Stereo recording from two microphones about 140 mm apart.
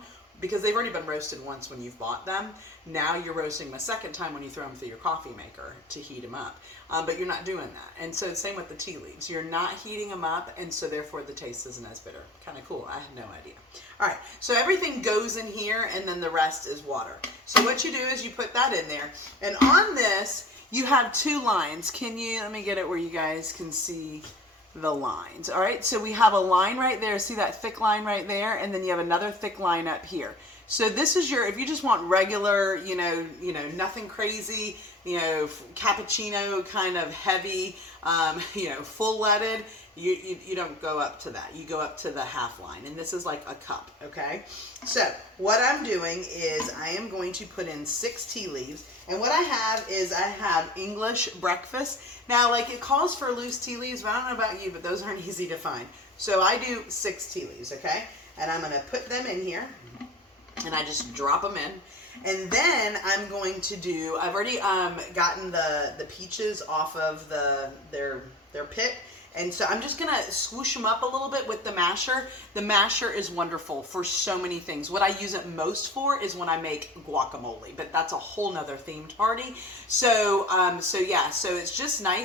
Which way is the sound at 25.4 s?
15° right (ahead or behind).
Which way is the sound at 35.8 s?
15° right (ahead or behind).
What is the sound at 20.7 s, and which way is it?
A woman's voice, 15° right (ahead or behind).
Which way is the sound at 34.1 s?
20° right (ahead or behind).